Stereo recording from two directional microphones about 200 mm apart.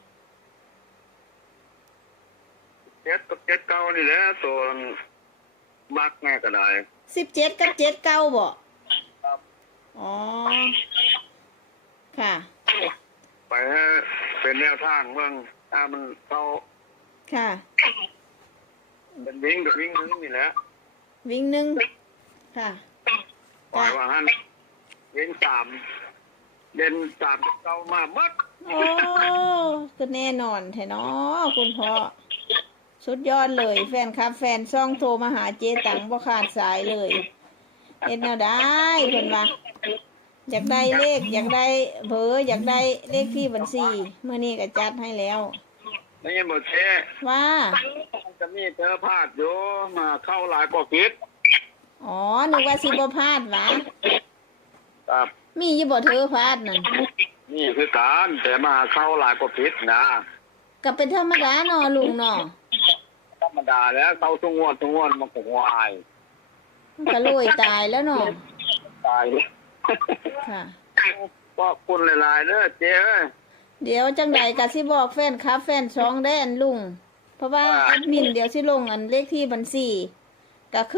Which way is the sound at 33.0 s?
25° left (ahead or behind).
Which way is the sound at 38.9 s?
55° left (ahead or behind).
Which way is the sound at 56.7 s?
55° left (ahead or behind).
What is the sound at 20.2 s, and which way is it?
Speech, 50° left (ahead or behind).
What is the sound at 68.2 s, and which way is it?
Speech, 55° left (ahead or behind).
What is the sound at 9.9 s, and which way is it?
Speech, 30° left (ahead or behind).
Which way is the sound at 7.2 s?
35° left (ahead or behind).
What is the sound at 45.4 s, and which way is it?
A man's voice, 55° left (ahead or behind).